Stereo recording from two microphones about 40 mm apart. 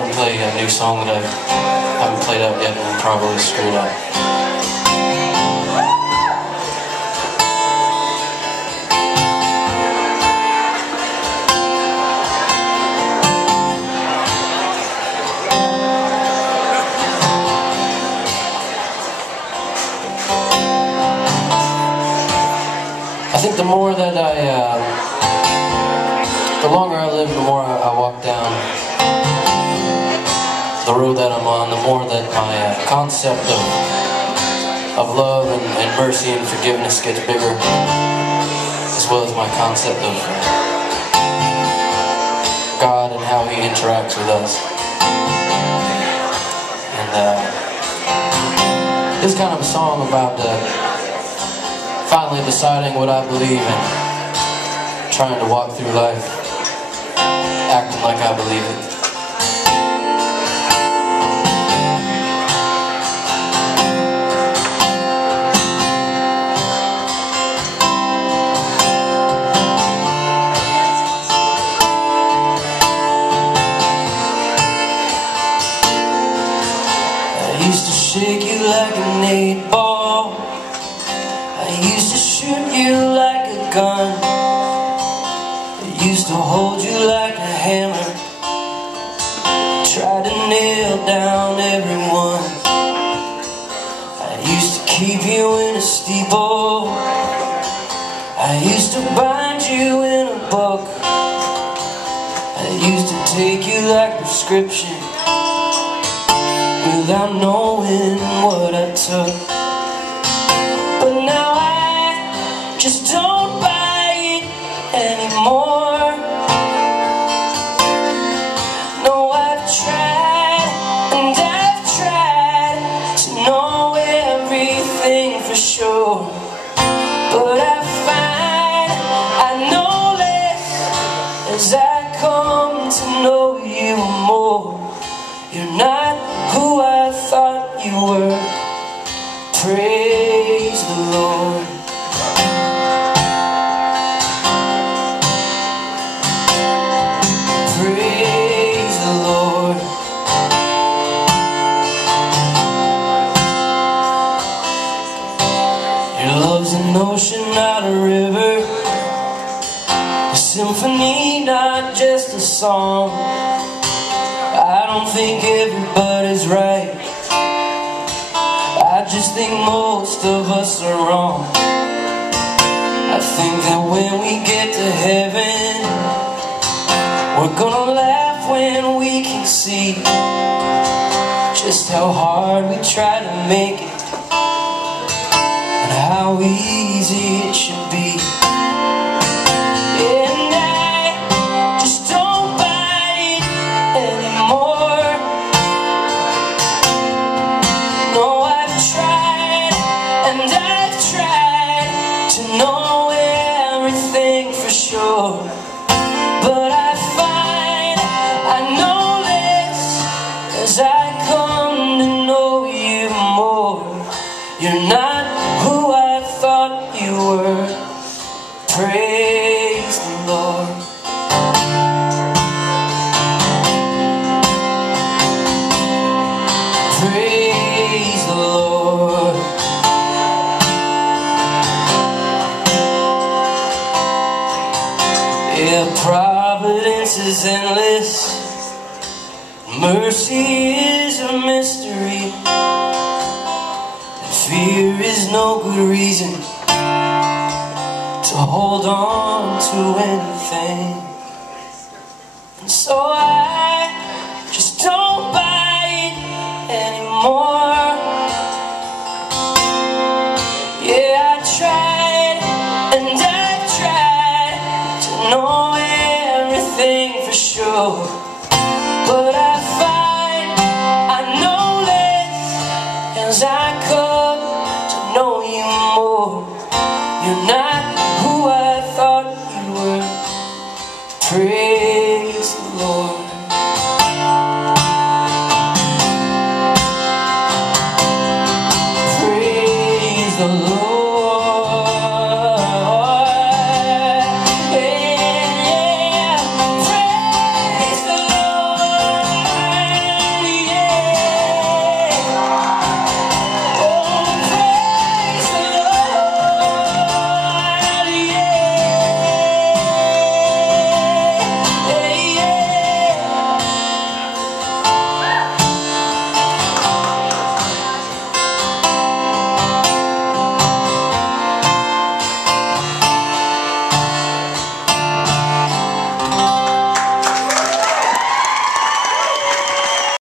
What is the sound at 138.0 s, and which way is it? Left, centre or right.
Speech, right.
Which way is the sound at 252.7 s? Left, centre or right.
Right.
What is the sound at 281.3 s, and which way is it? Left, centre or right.
Music, right.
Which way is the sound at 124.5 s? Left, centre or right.
Right.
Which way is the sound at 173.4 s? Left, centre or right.
Right.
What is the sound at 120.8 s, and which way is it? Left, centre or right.
Music, centre.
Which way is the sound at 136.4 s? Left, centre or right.
Right.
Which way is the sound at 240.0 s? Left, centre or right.
Right.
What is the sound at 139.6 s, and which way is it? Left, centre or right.
Music, right.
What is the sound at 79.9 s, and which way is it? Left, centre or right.
Mantra, right.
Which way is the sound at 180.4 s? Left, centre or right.
Centre.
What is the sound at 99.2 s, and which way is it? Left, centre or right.
Music, right.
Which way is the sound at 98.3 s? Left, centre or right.
Right.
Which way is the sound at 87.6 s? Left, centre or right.
Right.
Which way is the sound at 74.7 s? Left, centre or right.
Right.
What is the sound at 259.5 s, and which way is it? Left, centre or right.
Music, right.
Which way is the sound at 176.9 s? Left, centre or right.
Centre.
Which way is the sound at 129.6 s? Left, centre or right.
Right.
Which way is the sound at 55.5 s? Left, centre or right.
Right.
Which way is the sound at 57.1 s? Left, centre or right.
Right.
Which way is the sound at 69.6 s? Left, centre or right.
Right.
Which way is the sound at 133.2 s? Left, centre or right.
Right.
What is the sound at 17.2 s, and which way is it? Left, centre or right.
Music, right.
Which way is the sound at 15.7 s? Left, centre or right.
Centre.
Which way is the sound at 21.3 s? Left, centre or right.
Right.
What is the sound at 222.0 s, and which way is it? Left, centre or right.
Music, centre.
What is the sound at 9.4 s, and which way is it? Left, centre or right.
Music, right.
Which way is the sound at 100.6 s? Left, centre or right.
Right.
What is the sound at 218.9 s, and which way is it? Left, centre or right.
Music, right.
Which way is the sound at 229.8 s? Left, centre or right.
Right.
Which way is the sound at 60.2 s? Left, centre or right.
Centre.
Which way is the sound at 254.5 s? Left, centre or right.
Right.